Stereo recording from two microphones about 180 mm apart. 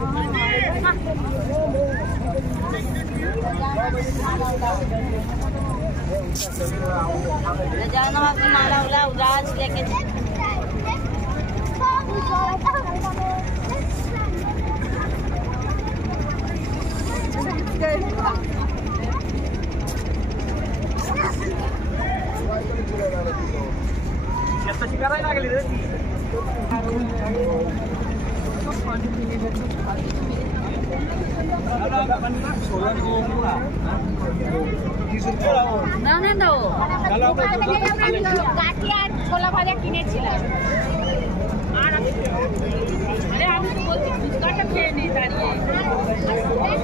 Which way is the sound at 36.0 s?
90° left.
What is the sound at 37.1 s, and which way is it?
Speech, 60° left (ahead or behind).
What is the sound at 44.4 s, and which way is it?
Vehicle, 50° left (ahead or behind).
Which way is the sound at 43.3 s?
45° left (ahead or behind).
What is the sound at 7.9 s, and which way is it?
Speech, 40° left (ahead or behind).